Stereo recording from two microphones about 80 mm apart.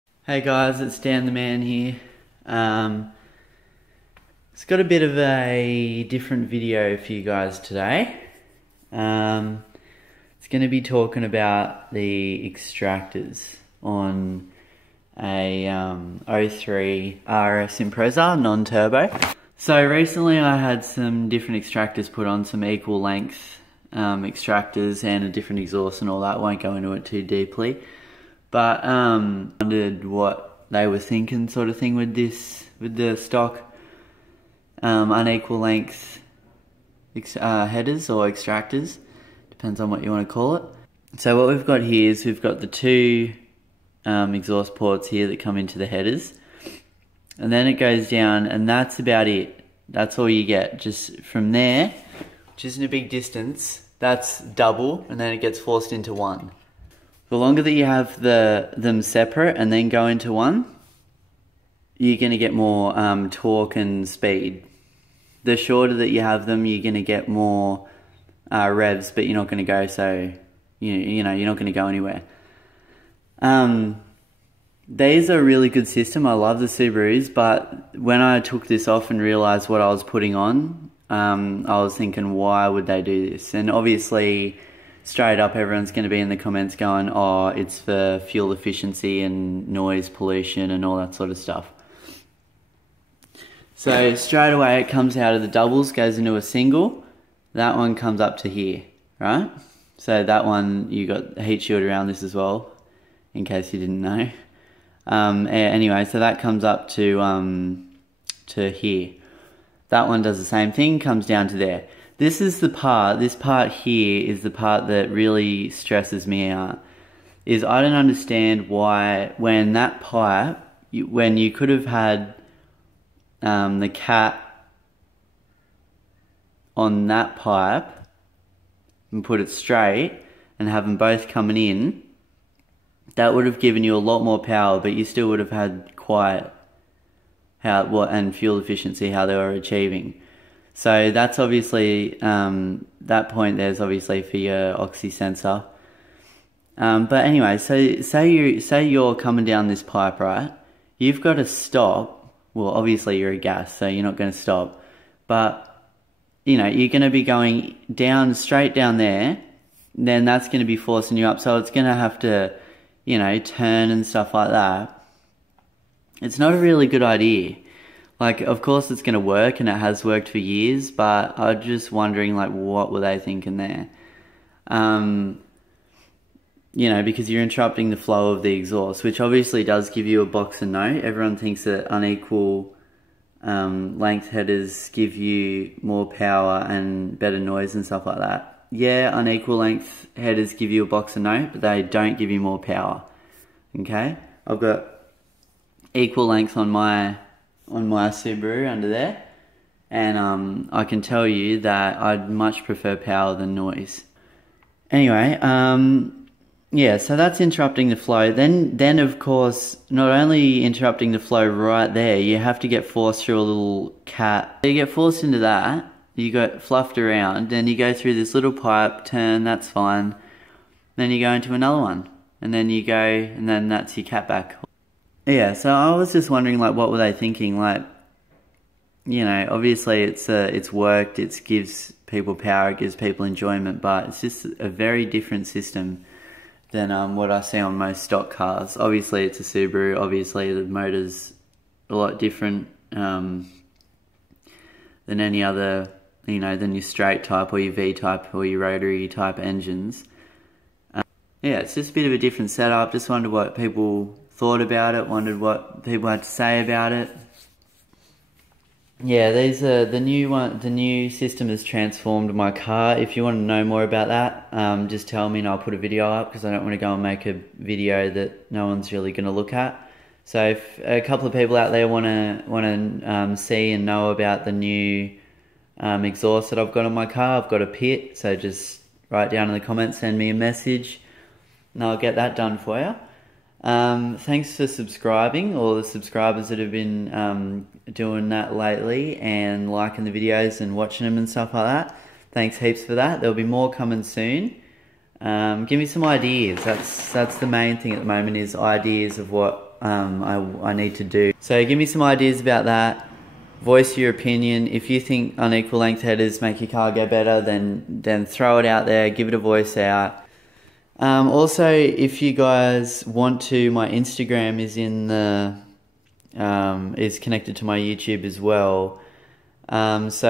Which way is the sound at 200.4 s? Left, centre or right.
Centre.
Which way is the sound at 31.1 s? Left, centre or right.
Centre.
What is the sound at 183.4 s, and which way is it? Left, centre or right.
Speech, right.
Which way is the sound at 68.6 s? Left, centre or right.
Right.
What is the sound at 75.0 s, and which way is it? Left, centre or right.
A man's voice, right.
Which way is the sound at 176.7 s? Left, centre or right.
Centre.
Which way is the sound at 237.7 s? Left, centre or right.
Right.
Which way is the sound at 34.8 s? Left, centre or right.
Right.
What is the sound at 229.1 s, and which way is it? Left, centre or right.
Speech, right.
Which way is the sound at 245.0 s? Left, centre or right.
Right.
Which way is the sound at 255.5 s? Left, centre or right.
Right.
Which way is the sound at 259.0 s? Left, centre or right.
Centre.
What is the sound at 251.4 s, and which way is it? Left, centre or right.
Speech, centre.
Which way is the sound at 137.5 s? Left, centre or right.
Centre.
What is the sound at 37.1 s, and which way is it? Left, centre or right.
Speech, right.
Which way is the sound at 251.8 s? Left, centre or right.
Right.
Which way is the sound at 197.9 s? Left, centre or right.
Centre.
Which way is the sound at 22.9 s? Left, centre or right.
Centre.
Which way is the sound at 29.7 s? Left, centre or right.
Right.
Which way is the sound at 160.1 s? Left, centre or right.
Centre.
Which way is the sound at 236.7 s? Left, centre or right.
Right.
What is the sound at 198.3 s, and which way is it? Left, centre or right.
Speech, centre.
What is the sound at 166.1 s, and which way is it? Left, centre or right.
A man's voice, centre.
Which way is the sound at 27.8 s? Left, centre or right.
Centre.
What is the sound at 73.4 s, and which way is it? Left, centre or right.
Speech, right.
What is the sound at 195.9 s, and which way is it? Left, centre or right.
Speech, centre.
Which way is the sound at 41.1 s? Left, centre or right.
Right.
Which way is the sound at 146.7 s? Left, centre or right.
Right.